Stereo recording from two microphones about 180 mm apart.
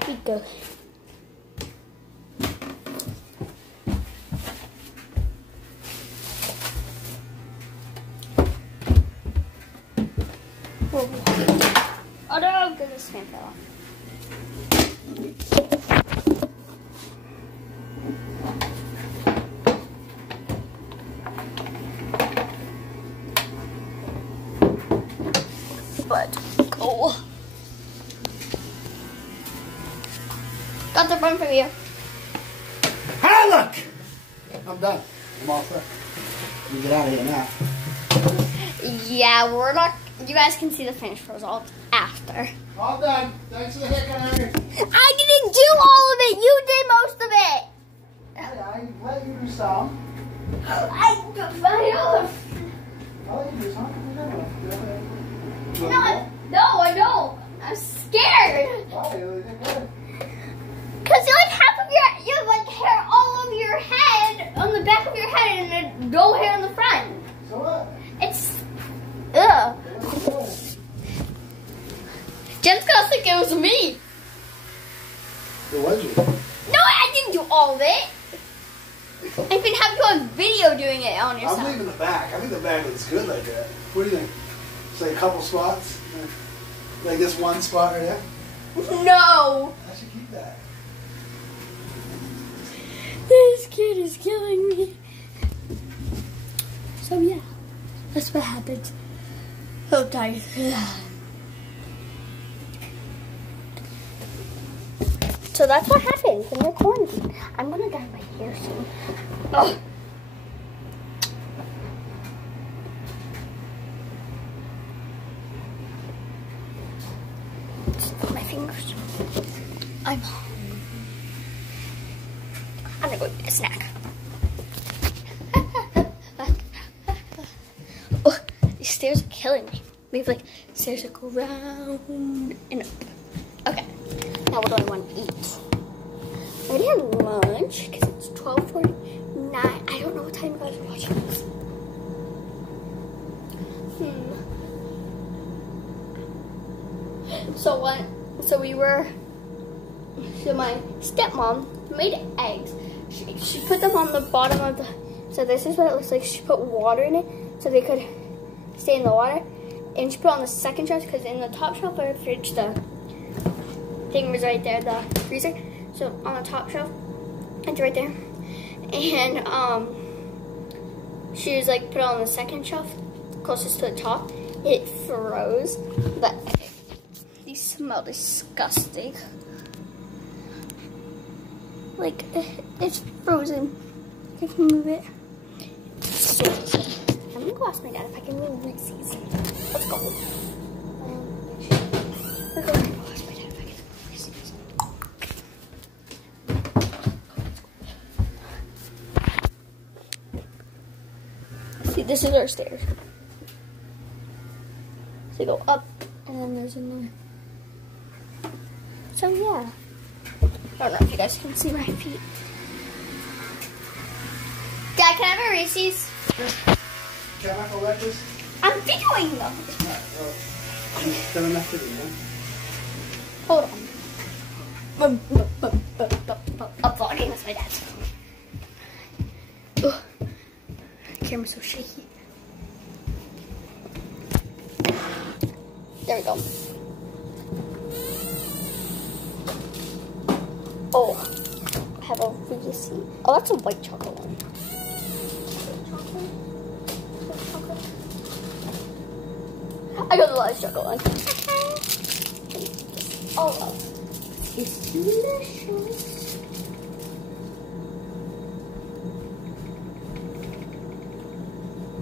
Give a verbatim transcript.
we go. Whoa. Oh no, because this fan fell off. But go. Got the fun for you. Hey, look! I'm done. I'm all set. You get out of here now. Yeah, we're not. You guys can see the finished result after. All done. Thanks for the haircut, Aaron. I didn't do all of it. You did most of it. Yeah, I let you do some. I, I know. I'll let you do some. No, I, no, I don't. I'm scared. Why? You did good. Cause you like half of your, you have like hair all over your head, on the back of your head, and then no hair in the front. So what? It's, ugh. Jen's gonna think it was me. It was you. No, I didn't do all of it. I even have you on video doing it on yourself. I'm leaving the back. I think the back looks good like that. What do you think? It's like a couple spots? Like this one spot right here? No. I should keep that. This kid is killing me. So yeah, that's what happens. So tired. So that's what happens when you're quarantined. I'm gonna dye my hair soon. Ugh. My fingers. I'm hungry. I'm gonna go get a snack. Oh, these stairs are killing me. We have like stairs that go round and up. Okay, now what do I want to eat? I already had lunch because it's twelve forty-nine. I don't know what time you guys are watching this. Hmm. So what? So we were. So my stepmom made eggs. She she put them on the bottom of the. So this is what it looks like. She put water in it so they could stay in the water, and she put it on the second shelf because in the top shelf of our fridge the thing was right there, the freezer. So on the top shelf, it's right there. And um, she was like put it on the second shelf, closest to the top. It froze, but these smell disgusting. Like it's frozen. I can move it. So, I'm gonna go ask my dad if I can move Reese's. Let's go. Um, we're going to go ask my dad if I can move Reese's. See, this is our stairs. So you go up, and then there's another. So yeah. I don't know if you guys can see my feet. Dad, can I have a Reese's? Sure. Can I have a lettuce? I'm videoing them. Alright, well, I'm still enough to do, man. Hold on. I'm vlogging with my dad's phone. Ugh. The camera's so shaky. There we go. Oh, I have a Reese's. Oh, that's a white chocolate one. I got the light chocolate one. Oh, it's delicious.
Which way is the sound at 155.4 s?
Centre (ahead or behind).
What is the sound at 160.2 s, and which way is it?
A woman's voice, centre (ahead or behind).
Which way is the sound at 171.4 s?
Centre (ahead or behind).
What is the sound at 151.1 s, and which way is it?
A woman's voice, 20° left (ahead or behind).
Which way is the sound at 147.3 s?
30° left (ahead or behind).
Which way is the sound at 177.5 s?
15° right (ahead or behind).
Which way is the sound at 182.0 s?
25° right (ahead or behind).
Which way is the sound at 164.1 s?
5° right (ahead or behind).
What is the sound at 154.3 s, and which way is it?
Speech, 10° left (ahead or behind).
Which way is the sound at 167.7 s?
Centre (ahead or behind).